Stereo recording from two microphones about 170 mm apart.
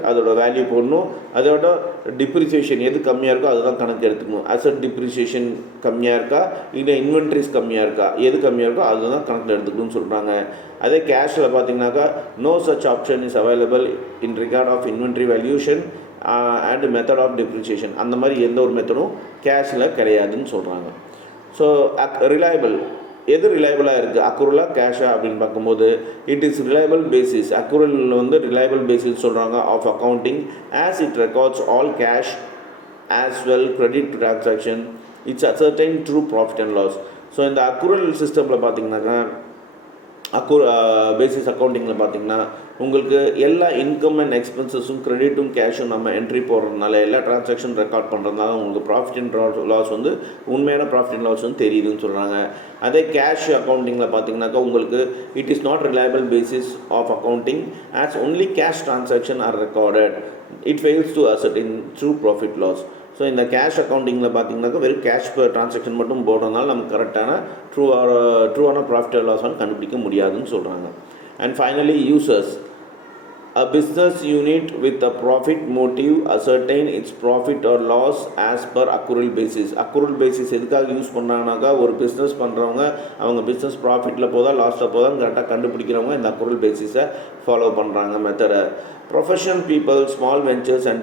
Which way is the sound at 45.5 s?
45° right (ahead or behind).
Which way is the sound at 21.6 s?
45° right (ahead or behind).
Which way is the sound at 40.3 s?
50° right (ahead or behind).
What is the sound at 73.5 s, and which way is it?
A man's voice, 50° right (ahead or behind).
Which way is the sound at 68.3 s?
50° right (ahead or behind).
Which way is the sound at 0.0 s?
45° right (ahead or behind).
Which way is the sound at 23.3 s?
50° right (ahead or behind).